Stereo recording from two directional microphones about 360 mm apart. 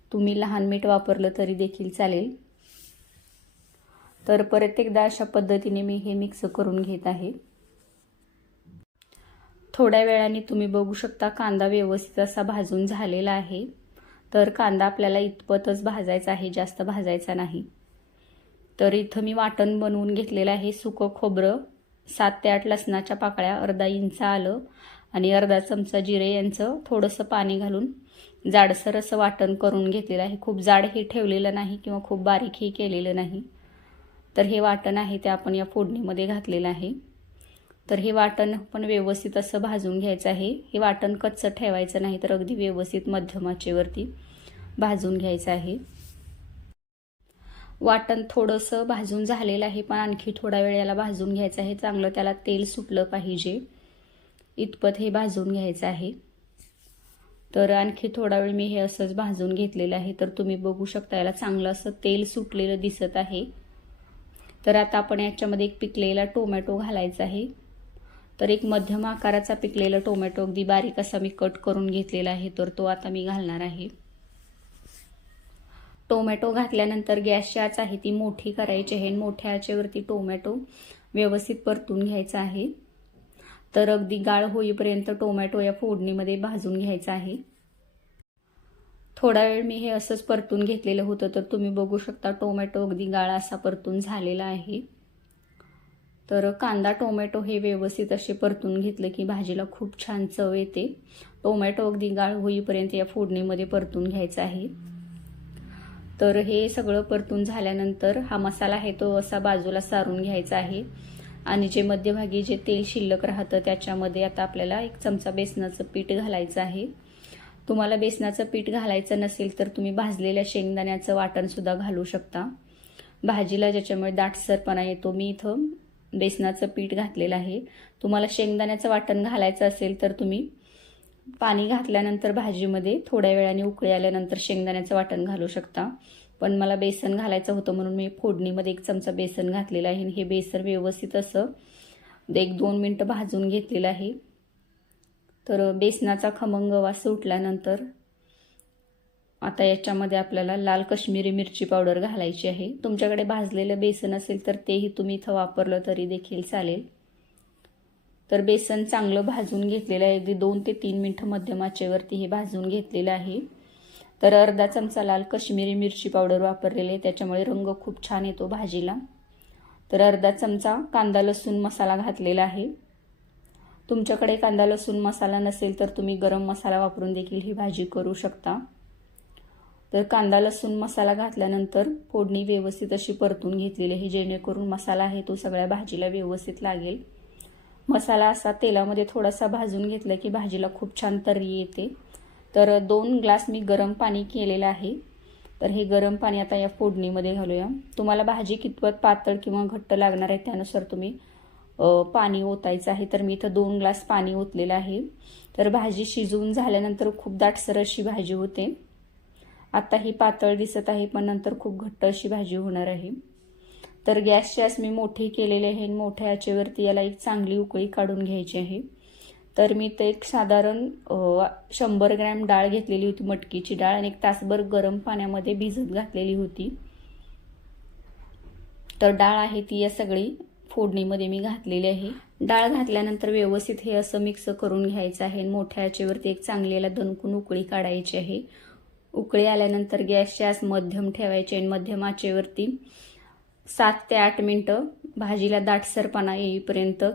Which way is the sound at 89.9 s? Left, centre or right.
Centre.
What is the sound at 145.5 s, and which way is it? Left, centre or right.
Speech, centre.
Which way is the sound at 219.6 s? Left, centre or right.
Left.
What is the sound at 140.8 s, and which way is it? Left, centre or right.
Speech, centre.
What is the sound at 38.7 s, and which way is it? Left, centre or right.
A woman's voice, left.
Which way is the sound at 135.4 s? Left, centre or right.
Centre.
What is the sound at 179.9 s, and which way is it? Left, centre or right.
A woman's voice, left.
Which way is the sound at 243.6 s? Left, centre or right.
Centre.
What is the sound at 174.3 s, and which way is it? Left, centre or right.
A woman's voice, left.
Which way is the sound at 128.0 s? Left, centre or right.
Centre.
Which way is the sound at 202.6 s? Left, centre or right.
Left.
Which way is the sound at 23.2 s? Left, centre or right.
Left.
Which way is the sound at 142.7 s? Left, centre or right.
Centre.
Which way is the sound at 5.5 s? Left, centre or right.
Centre.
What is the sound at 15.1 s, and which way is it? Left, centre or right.
A woman's voice, left.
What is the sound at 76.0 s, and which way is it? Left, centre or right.
A woman's voice, centre.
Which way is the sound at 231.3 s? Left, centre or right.
Centre.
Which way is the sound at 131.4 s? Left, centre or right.
Centre.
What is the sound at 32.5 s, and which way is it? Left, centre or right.
A woman's voice, centre.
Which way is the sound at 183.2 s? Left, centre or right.
Left.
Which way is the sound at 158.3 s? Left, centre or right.
Left.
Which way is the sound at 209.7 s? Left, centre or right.
Left.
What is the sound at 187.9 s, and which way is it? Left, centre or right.
A woman's voice, left.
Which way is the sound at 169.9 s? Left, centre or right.
Left.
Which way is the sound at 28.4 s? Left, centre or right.
Left.